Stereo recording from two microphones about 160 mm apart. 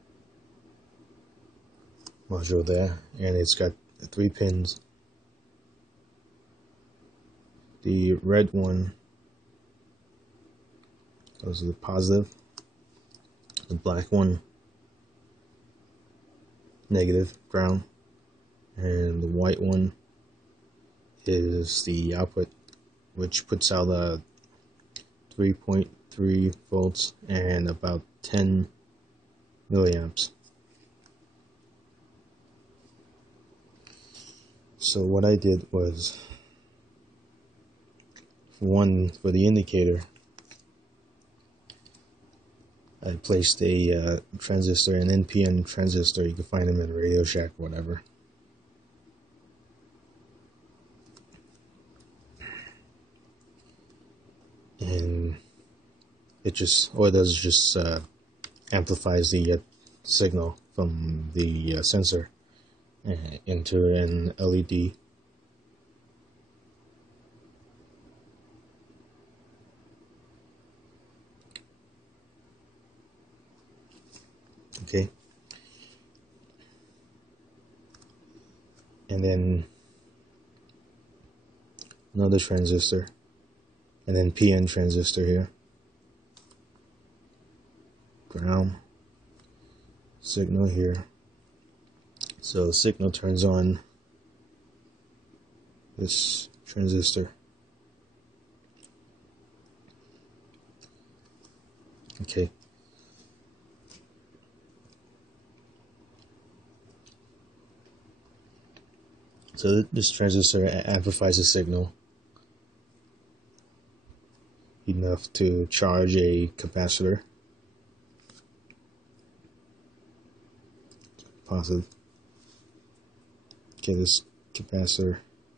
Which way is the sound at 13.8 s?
25° right (ahead or behind).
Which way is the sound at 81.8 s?
25° right (ahead or behind).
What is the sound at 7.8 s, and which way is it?
Speech, 25° right (ahead or behind).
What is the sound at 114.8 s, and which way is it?
Speech, 30° right (ahead or behind).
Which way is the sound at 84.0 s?
30° right (ahead or behind).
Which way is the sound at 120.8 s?
25° right (ahead or behind).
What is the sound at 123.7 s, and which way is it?
Speech, 25° right (ahead or behind).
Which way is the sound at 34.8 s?
25° right (ahead or behind).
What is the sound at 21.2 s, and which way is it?
Speech, 25° right (ahead or behind).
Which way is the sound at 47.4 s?
40° right (ahead or behind).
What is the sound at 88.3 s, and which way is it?
Speech, 30° right (ahead or behind).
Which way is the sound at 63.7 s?
35° right (ahead or behind).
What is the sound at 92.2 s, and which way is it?
Speech, 25° right (ahead or behind).